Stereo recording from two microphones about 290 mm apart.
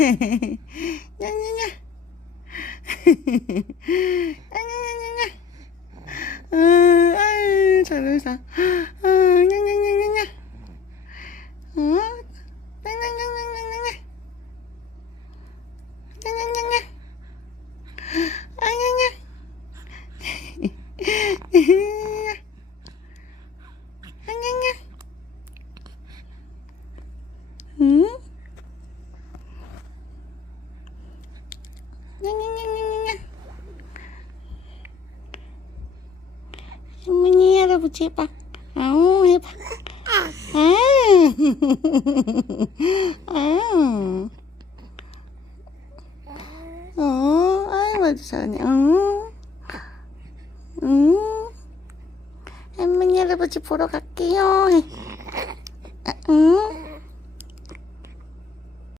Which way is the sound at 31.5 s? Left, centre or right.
Left.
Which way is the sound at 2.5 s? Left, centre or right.
Left.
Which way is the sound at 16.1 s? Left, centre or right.
Left.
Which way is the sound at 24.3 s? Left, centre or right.
Left.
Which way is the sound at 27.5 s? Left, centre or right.
Centre.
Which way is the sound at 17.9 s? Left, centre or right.
Left.